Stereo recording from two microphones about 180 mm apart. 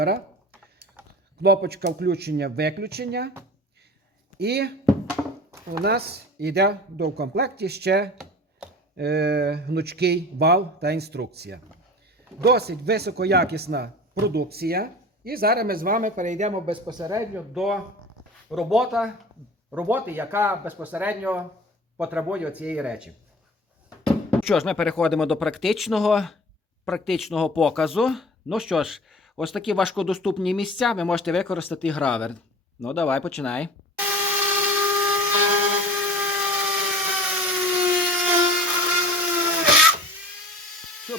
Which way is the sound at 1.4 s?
65° right (ahead or behind).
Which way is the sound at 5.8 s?
60° right (ahead or behind).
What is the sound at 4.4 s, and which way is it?
Speech, 65° right (ahead or behind).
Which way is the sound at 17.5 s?
Centre (ahead or behind).